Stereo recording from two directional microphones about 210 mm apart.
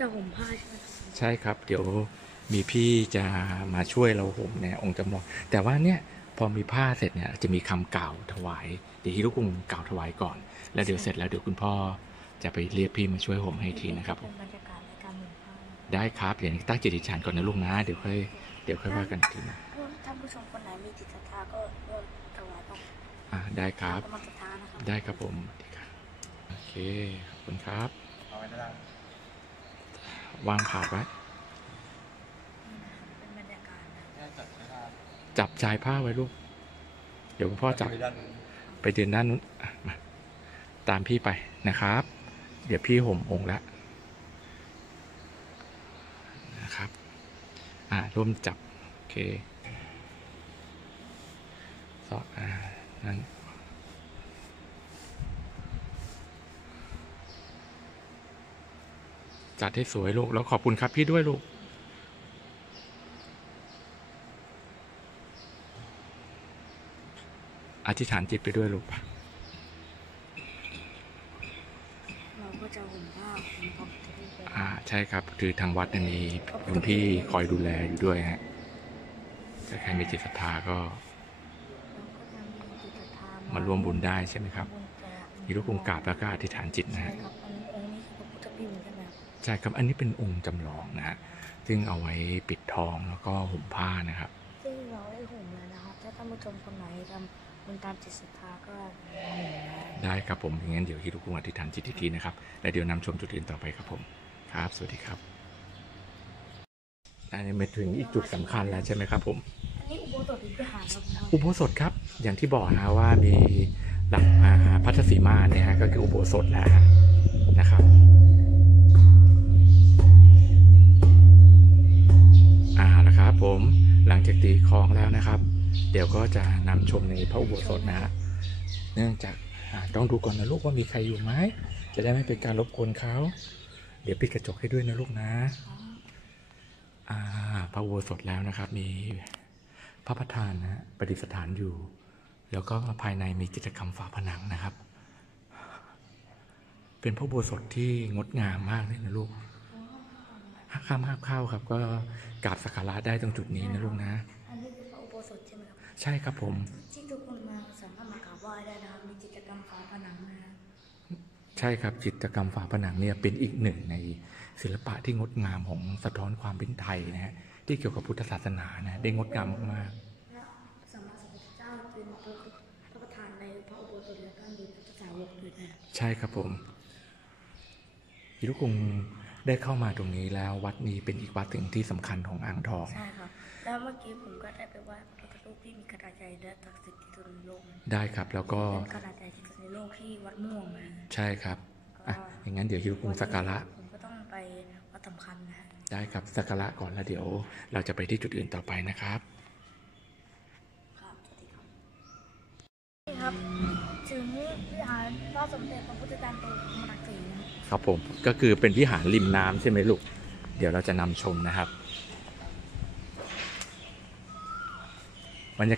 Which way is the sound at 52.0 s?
Centre (ahead or behind).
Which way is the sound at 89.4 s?
5° left (ahead or behind).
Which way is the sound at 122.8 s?
5° left (ahead or behind).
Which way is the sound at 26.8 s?
5° left (ahead or behind).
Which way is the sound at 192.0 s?
10° left (ahead or behind).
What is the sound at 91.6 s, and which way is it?
Speech, 15° left (ahead or behind).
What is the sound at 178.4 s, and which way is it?
A man's voice, 5° right (ahead or behind).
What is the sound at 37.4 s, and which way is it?
Speech, 5° left (ahead or behind).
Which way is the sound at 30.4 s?
Centre (ahead or behind).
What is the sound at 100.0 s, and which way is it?
Speech, 5° left (ahead or behind).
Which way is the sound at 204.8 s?
20° left (ahead or behind).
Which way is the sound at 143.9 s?
5° left (ahead or behind).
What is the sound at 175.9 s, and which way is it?
A man's voice, centre (ahead or behind).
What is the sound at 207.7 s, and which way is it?
Speech, 5° left (ahead or behind).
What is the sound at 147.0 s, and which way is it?
Speech, 10° left (ahead or behind).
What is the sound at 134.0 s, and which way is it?
Speech, 10° left (ahead or behind).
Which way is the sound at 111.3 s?
5° left (ahead or behind).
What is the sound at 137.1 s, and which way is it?
Speech, 5° left (ahead or behind).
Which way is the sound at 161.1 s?
10° right (ahead or behind).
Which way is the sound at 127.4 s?
20° right (ahead or behind).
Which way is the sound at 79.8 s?
5° left (ahead or behind).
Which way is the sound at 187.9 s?
Centre (ahead or behind).